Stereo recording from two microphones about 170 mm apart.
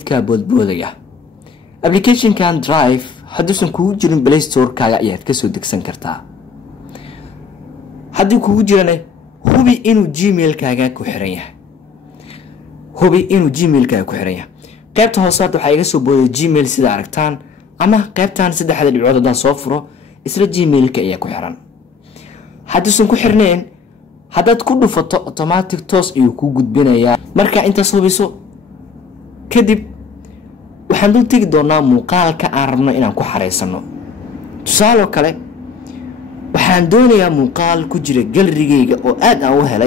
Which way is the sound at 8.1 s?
40° left (ahead or behind).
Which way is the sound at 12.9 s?
40° left (ahead or behind).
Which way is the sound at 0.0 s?
30° left (ahead or behind).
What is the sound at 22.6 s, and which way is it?
A woman's voice, 45° left (ahead or behind).